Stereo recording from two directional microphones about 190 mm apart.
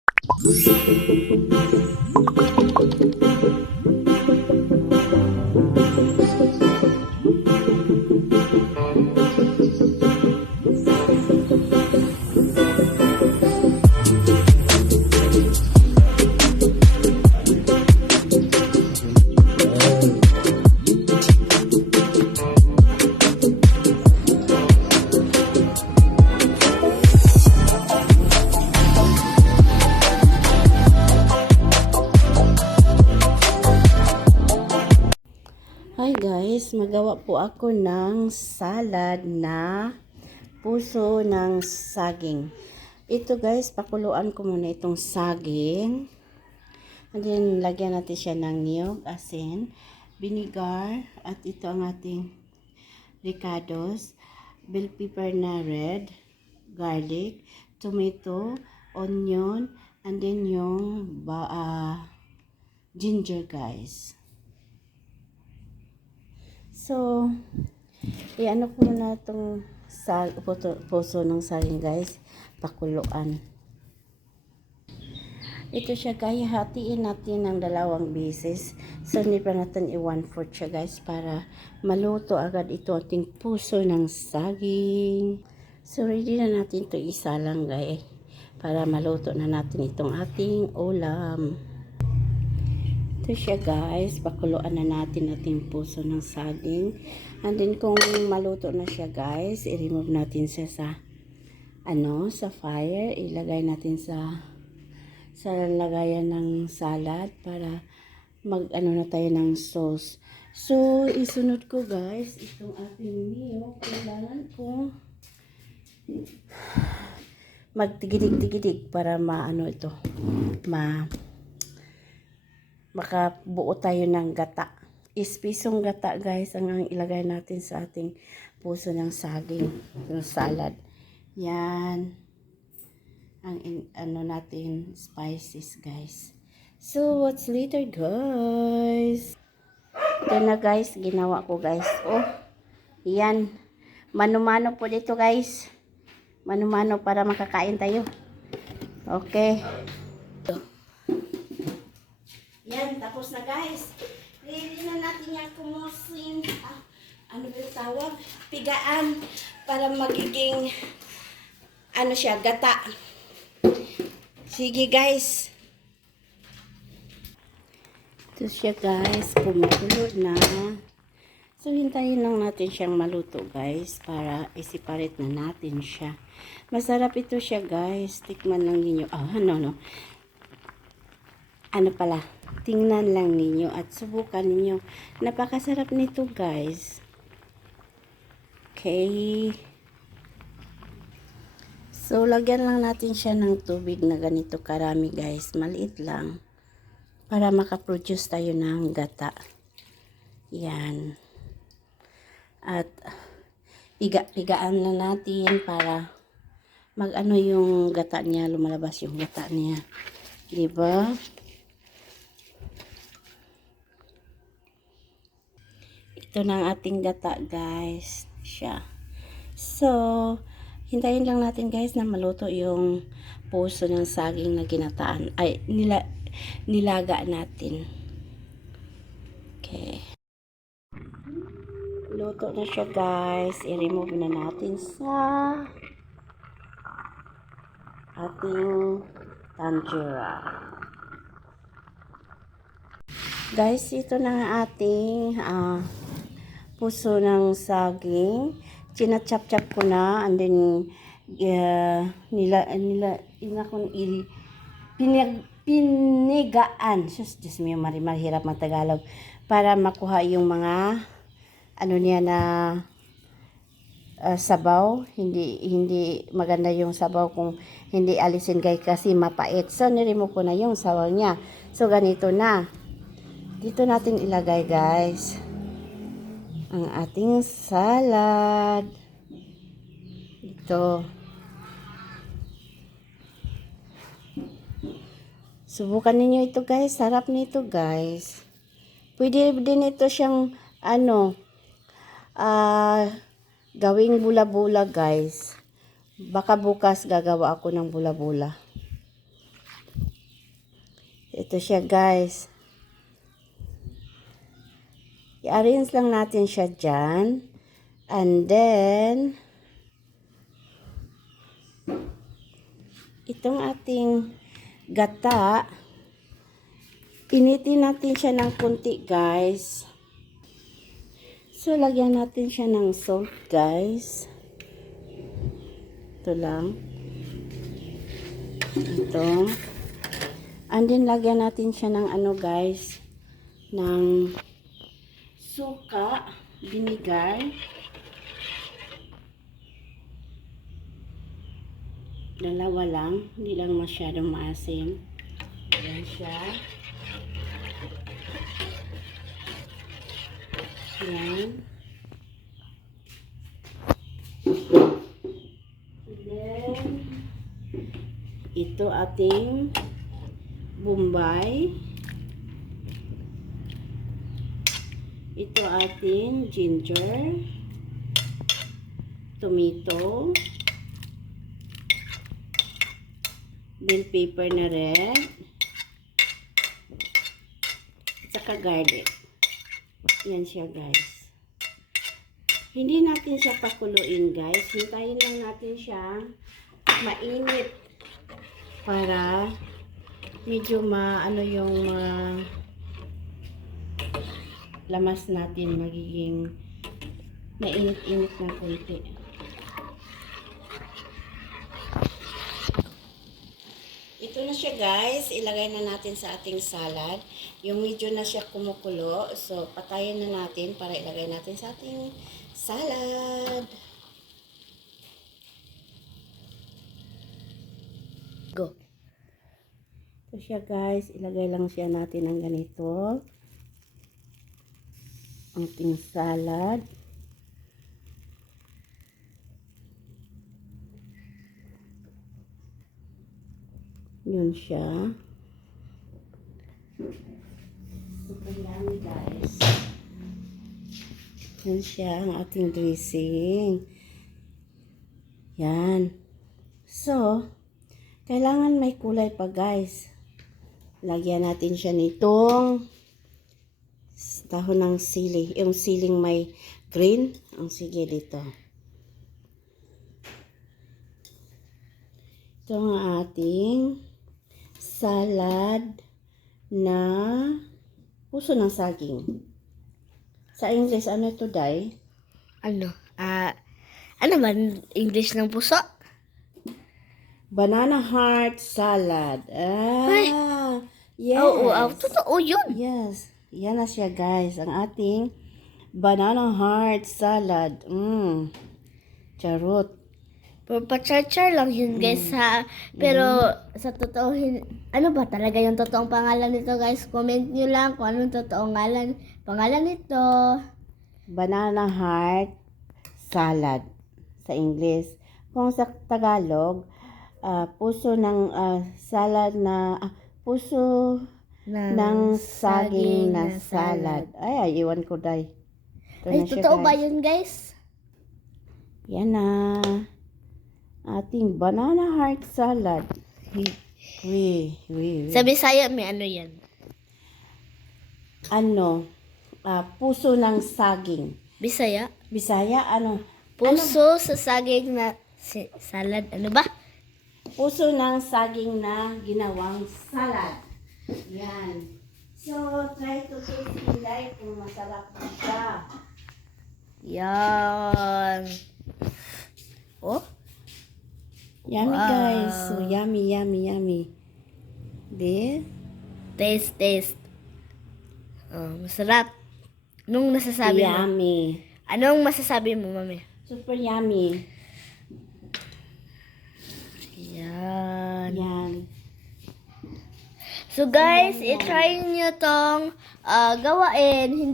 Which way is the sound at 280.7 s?
5° left (ahead or behind).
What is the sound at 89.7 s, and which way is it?
Speech, 30° right (ahead or behind).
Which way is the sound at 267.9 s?
20° left (ahead or behind).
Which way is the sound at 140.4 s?
Centre (ahead or behind).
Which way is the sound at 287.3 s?
Centre (ahead or behind).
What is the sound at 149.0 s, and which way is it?
Speech, centre (ahead or behind).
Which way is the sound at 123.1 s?
10° right (ahead or behind).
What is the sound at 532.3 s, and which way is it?
A woman's voice, 35° left (ahead or behind).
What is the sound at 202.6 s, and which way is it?
Speech, centre (ahead or behind).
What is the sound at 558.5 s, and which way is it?
Child singing, 5° right (ahead or behind).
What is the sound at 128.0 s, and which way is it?
Speech, 10° right (ahead or behind).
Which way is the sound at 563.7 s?
30° left (ahead or behind).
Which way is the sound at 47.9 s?
Centre (ahead or behind).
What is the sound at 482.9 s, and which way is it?
A woman's voice, 35° left (ahead or behind).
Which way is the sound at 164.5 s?
40° right (ahead or behind).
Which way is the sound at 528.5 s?
30° left (ahead or behind).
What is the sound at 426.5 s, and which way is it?
Speech, 30° left (ahead or behind).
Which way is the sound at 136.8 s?
Centre (ahead or behind).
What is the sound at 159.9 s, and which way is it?
A woman's voice, 40° right (ahead or behind).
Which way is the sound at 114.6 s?
25° left (ahead or behind).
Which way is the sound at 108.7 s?
20° right (ahead or behind).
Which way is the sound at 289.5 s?
Centre (ahead or behind).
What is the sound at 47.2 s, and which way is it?
A woman's voice, 10° right (ahead or behind).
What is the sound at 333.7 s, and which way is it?
Speech, 20° right (ahead or behind).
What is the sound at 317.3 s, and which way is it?
A woman's voice, 15° left (ahead or behind).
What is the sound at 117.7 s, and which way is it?
Speech, 10° right (ahead or behind).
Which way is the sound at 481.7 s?
10° right (ahead or behind).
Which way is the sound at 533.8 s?
Centre (ahead or behind).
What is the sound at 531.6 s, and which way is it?
A woman's voice, centre (ahead or behind).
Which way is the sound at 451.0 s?
30° left (ahead or behind).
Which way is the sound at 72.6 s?
20° right (ahead or behind).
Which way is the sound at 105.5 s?
30° right (ahead or behind).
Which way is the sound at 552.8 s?
35° left (ahead or behind).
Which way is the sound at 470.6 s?
30° left (ahead or behind).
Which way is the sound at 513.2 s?
5° left (ahead or behind).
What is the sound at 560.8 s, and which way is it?
Speech, 35° left (ahead or behind).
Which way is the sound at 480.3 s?
40° left (ahead or behind).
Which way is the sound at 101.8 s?
20° right (ahead or behind).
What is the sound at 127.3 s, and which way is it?
Female singing, 10° left (ahead or behind).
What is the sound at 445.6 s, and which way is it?
Speech, 25° left (ahead or behind).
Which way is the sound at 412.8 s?
45° right (ahead or behind).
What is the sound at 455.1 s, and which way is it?
A woman's voice, 30° left (ahead or behind).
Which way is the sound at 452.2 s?
5° left (ahead or behind).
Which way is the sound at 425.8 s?
20° left (ahead or behind).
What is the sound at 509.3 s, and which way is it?
A woman's voice, 5° left (ahead or behind).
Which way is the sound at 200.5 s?
5° left (ahead or behind).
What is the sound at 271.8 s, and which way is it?
A woman's voice, 5° right (ahead or behind).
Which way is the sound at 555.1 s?
40° left (ahead or behind).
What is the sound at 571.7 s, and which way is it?
Child singing, 5° right (ahead or behind).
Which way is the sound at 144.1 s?
Centre (ahead or behind).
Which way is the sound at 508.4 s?
5° left (ahead or behind).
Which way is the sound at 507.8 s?
10° left (ahead or behind).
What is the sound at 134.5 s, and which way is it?
Speech, 5° left (ahead or behind).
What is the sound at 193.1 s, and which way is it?
A woman's voice, 15° left (ahead or behind).